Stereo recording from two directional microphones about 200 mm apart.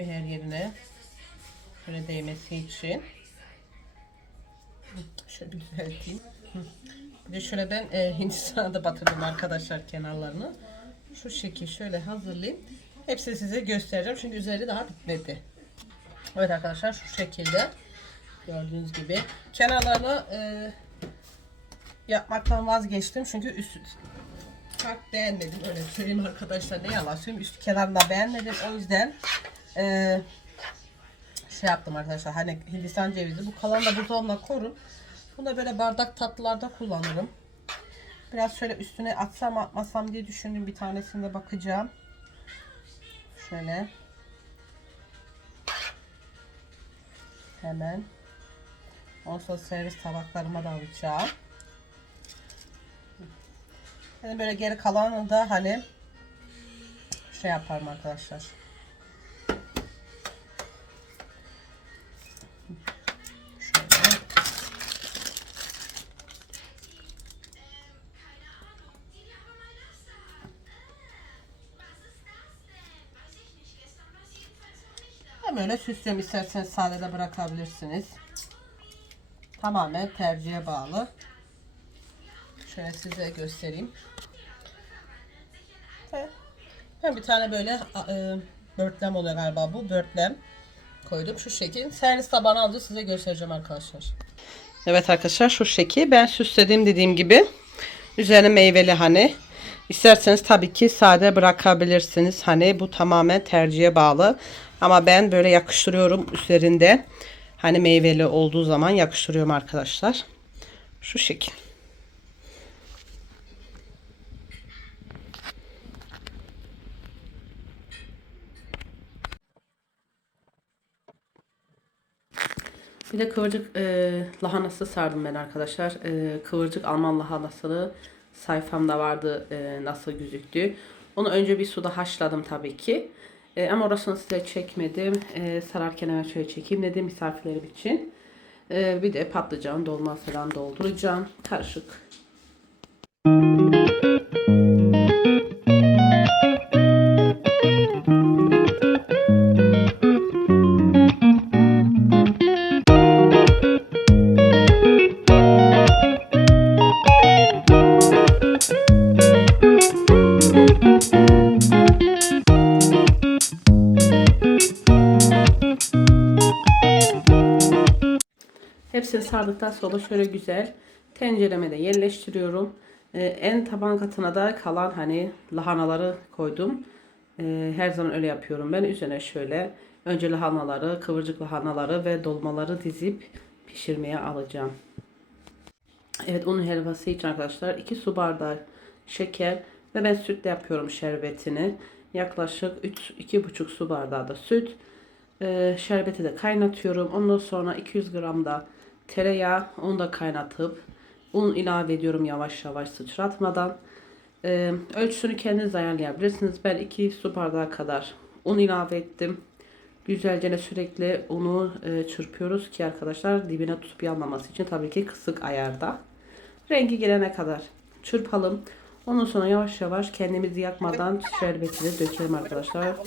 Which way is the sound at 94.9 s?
Centre (ahead or behind).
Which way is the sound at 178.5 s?
10° left (ahead or behind).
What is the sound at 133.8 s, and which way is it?
Speech, 5° left (ahead or behind).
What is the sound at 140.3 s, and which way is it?
Speech, 15° left (ahead or behind).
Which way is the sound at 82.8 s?
20° left (ahead or behind).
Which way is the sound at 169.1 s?
10° left (ahead or behind).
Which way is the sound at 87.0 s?
20° left (ahead or behind).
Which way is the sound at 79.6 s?
10° left (ahead or behind).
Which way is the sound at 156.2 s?
Centre (ahead or behind).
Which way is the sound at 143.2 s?
Centre (ahead or behind).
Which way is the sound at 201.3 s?
5° left (ahead or behind).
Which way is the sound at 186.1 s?
15° left (ahead or behind).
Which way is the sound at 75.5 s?
10° left (ahead or behind).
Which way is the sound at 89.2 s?
25° left (ahead or behind).